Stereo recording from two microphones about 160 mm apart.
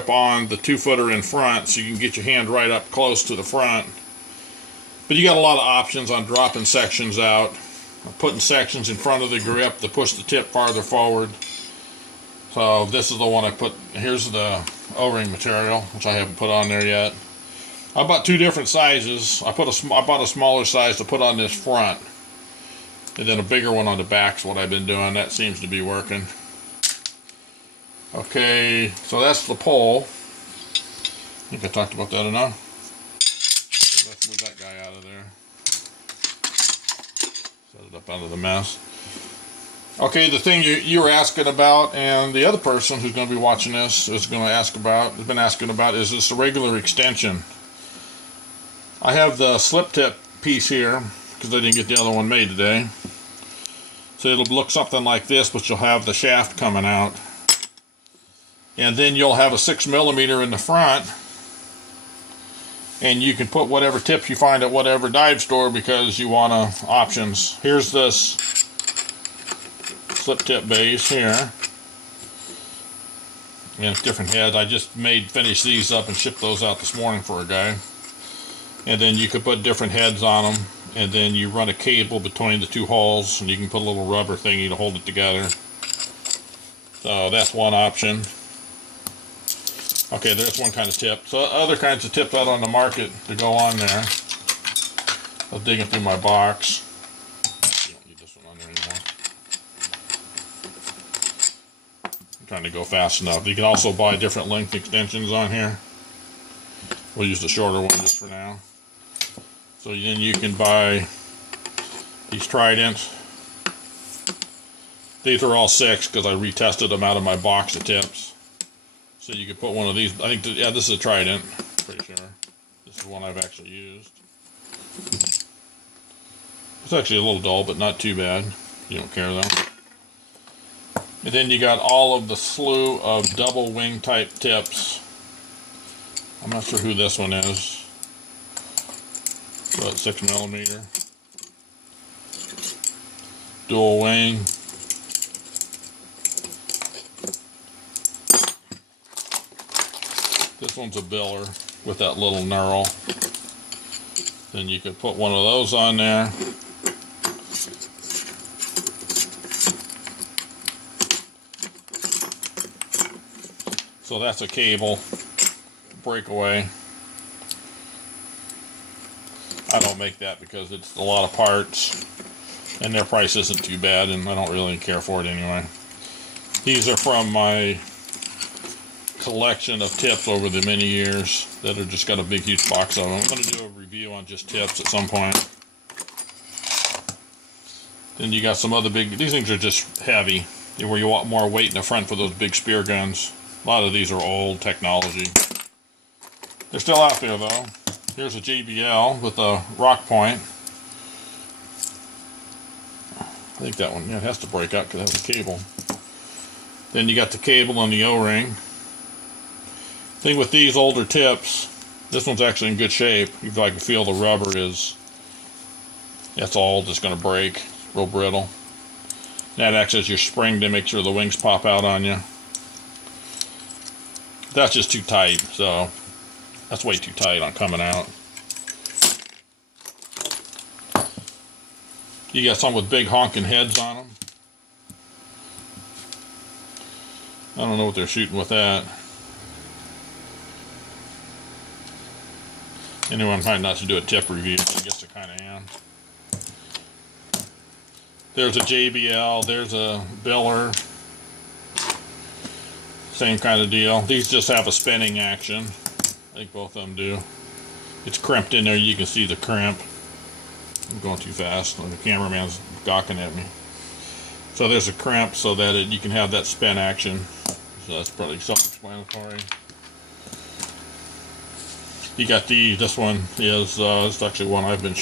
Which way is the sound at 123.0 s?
55° left (ahead or behind).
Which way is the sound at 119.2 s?
55° left (ahead or behind).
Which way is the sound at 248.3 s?
45° left (ahead or behind).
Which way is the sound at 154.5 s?
50° left (ahead or behind).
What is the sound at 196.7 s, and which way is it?
Speech, 50° left (ahead or behind).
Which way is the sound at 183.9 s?
65° left (ahead or behind).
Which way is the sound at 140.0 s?
55° left (ahead or behind).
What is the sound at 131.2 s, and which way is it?
Speech, 45° left (ahead or behind).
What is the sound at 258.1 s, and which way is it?
Speech, 50° left (ahead or behind).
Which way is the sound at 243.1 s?
45° left (ahead or behind).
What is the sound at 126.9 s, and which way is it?
Speech, 50° left (ahead or behind).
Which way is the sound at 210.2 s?
50° left (ahead or behind).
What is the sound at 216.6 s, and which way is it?
Speech, 45° left (ahead or behind).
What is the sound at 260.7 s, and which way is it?
Speech, 45° left (ahead or behind).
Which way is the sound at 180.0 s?
65° left (ahead or behind).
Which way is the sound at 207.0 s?
55° left (ahead or behind).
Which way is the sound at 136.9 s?
45° left (ahead or behind).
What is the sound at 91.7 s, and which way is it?
Speech, 50° left (ahead or behind).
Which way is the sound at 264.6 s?
45° left (ahead or behind).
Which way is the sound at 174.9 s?
40° left (ahead or behind).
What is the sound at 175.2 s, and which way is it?
Speech, 60° left (ahead or behind).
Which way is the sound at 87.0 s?
50° left (ahead or behind).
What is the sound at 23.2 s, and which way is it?
Speech, 60° left (ahead or behind).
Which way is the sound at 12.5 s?
50° left (ahead or behind).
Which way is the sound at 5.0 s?
55° left (ahead or behind).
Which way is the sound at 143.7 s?
45° left (ahead or behind).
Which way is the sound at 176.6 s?
65° left (ahead or behind).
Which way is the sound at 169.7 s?
55° left (ahead or behind).